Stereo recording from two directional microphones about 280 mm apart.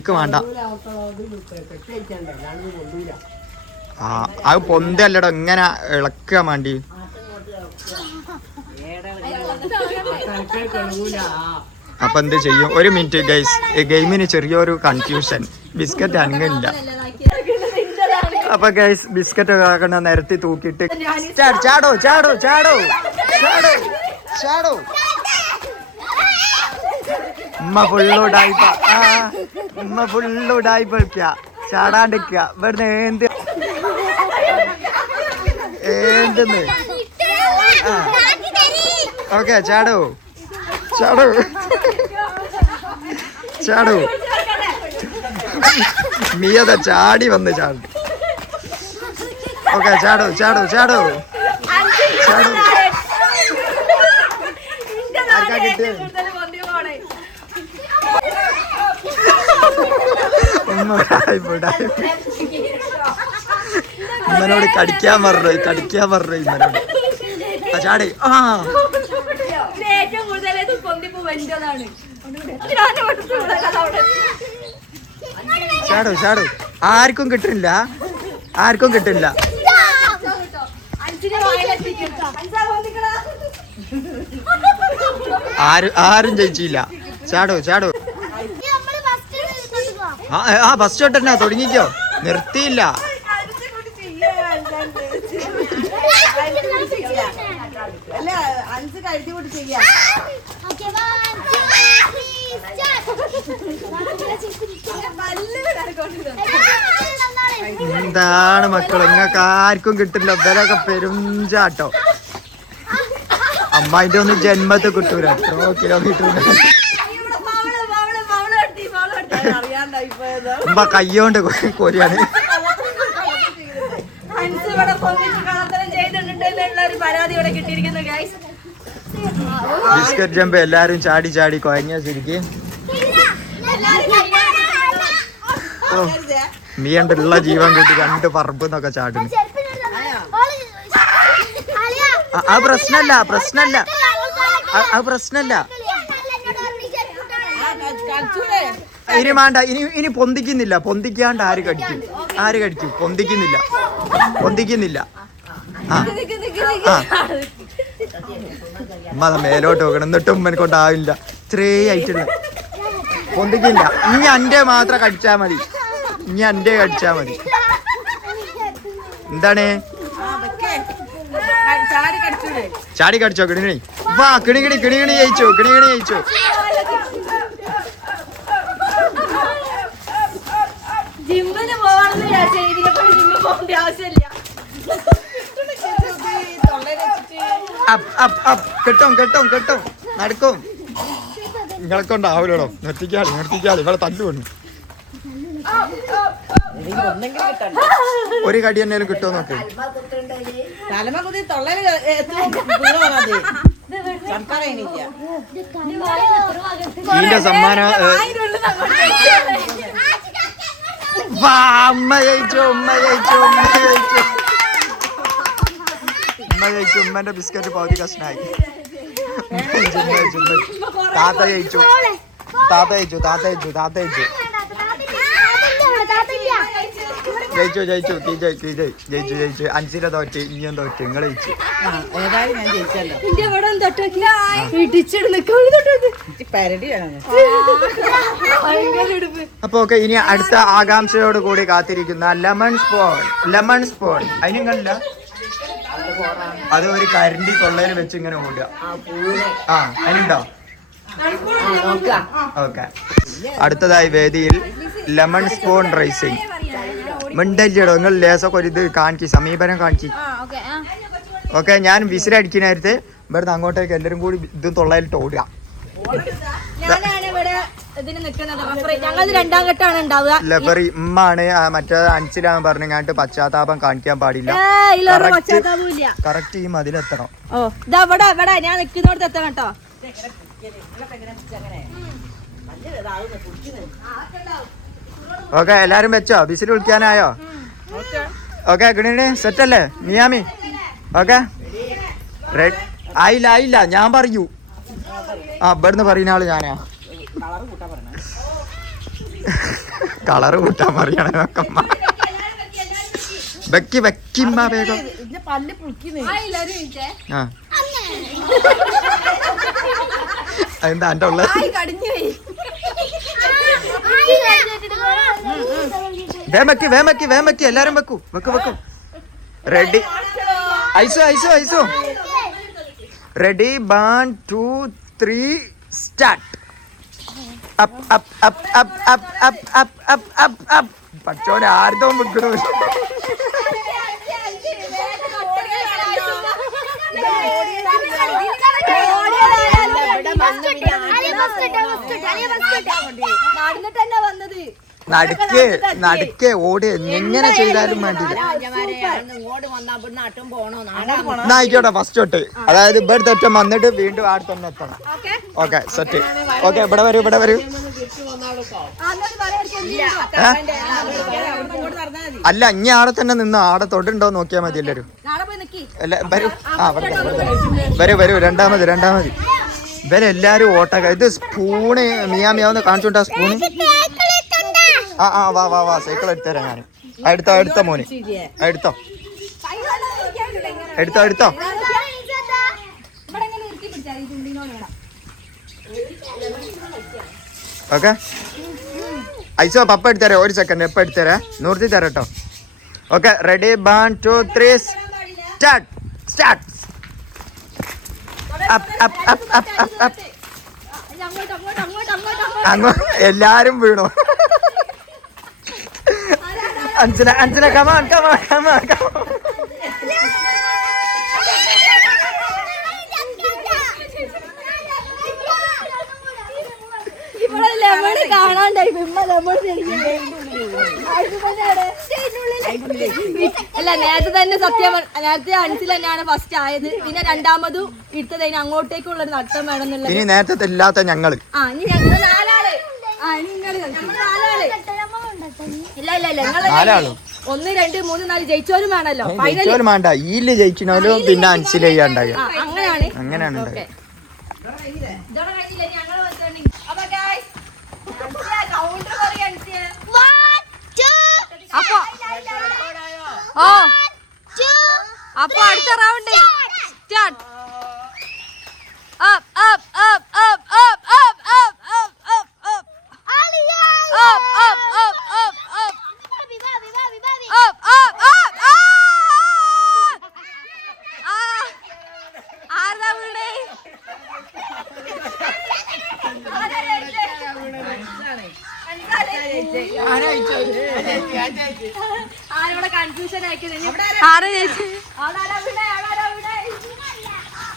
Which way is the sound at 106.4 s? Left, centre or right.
Right.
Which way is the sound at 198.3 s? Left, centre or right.
Centre.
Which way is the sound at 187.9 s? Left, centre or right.
Centre.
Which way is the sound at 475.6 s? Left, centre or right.
Right.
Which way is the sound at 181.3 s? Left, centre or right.
Centre.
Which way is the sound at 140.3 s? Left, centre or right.
Centre.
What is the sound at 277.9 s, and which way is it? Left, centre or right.
Speech, centre.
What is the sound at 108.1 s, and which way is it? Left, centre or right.
Speech, centre.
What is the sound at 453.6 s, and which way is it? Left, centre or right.
A child's voice, centre.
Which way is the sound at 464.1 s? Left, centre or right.
Centre.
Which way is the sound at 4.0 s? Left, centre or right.
Centre.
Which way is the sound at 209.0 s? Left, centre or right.
Right.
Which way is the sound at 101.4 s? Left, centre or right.
Right.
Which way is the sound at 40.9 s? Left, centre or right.
Centre.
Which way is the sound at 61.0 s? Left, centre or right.
Centre.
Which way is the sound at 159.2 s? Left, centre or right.
Centre.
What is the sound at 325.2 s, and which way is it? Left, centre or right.
Speech, centre.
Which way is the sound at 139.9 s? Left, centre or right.
Centre.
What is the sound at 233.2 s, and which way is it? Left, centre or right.
Speech, right.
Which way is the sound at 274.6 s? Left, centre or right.
Centre.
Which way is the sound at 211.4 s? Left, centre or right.
Centre.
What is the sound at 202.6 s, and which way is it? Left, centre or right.
Speech, centre.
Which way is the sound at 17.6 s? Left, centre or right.
Centre.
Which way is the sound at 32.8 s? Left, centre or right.
Centre.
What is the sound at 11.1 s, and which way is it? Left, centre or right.
Speech, centre.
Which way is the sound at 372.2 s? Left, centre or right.
Centre.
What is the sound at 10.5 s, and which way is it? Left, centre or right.
Speech, left.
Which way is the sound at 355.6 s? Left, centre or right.
Centre.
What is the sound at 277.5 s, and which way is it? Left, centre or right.
Speech, centre.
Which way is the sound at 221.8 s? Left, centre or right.
Right.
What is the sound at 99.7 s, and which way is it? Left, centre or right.
A child's voice, right.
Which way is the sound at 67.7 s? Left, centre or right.
Centre.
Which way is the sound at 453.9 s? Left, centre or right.
Centre.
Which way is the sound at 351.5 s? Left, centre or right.
Centre.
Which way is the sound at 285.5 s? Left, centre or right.
Centre.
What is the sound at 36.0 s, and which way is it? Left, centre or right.
Children playing, right.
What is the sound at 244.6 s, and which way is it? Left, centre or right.
Speech, centre.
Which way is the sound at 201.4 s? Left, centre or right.
Centre.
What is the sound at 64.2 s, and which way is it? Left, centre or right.
Speech, centre.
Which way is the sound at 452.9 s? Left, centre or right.
Centre.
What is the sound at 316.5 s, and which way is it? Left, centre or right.
A man's voice, centre.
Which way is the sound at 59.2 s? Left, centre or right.
Centre.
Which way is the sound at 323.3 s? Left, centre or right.
Centre.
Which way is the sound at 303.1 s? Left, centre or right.
Centre.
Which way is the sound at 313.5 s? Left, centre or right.
Right.